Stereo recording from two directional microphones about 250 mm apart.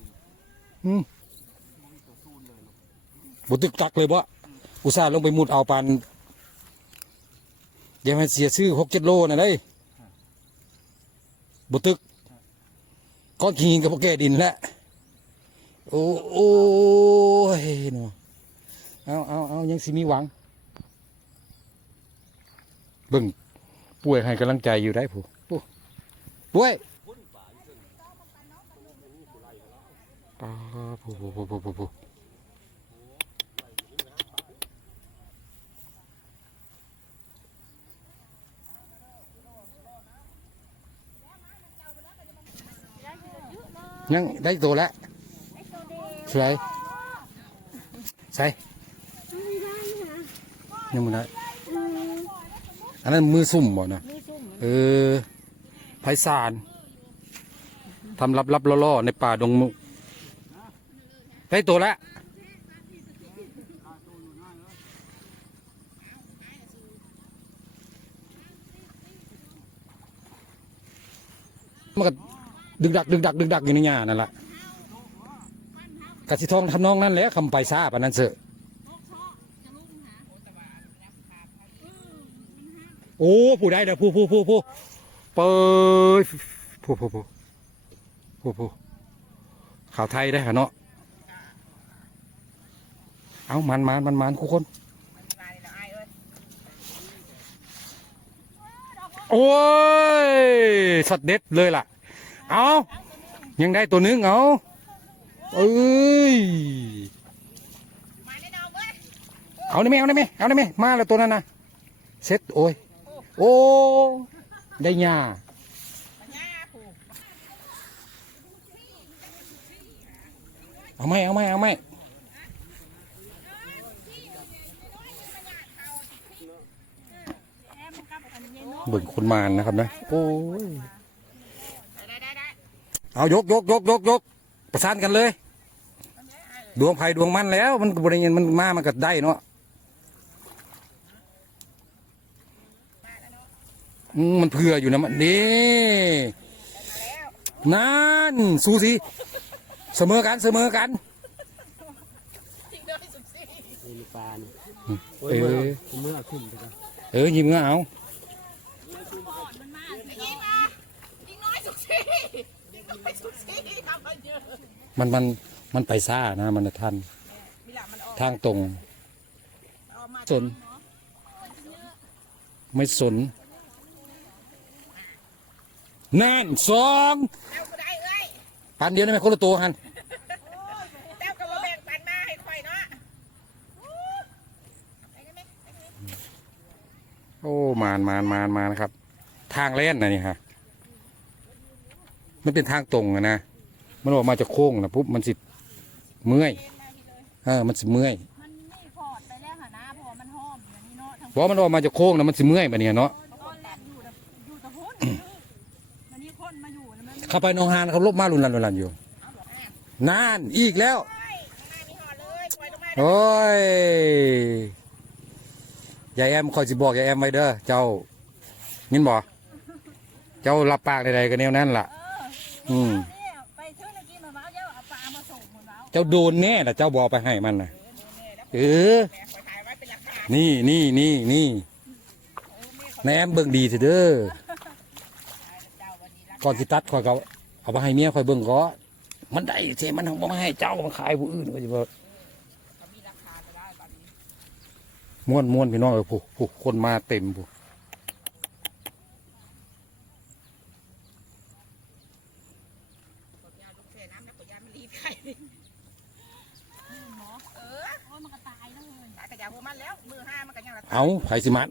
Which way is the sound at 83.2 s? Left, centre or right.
Right.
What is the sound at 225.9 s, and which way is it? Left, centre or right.
A man's voice, right.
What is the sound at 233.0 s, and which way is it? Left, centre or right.
Speech, centre.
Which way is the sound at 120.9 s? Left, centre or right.
Right.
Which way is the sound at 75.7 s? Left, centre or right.
Right.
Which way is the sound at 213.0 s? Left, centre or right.
Centre.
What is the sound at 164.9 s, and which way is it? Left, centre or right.
Speech, centre.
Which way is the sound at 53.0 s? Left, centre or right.
Centre.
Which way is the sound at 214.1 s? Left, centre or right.
Centre.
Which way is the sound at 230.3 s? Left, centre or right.
Centre.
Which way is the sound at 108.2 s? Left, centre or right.
Left.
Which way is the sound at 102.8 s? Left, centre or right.
Centre.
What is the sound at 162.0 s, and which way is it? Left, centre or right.
Laughter, centre.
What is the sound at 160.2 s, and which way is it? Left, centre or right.
Children playing, left.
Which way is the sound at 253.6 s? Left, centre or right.
Right.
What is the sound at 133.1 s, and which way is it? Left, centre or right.
A man's voice, centre.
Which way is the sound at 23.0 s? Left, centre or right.
Centre.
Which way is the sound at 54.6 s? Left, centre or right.
Centre.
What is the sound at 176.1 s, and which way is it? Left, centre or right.
Speech, right.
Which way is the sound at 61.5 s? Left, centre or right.
Centre.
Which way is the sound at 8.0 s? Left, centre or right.
Centre.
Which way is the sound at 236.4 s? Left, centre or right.
Right.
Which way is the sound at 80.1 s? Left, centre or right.
Right.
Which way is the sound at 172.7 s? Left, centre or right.
Right.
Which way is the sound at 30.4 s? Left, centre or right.
Centre.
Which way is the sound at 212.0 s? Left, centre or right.
Left.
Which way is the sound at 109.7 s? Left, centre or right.
Centre.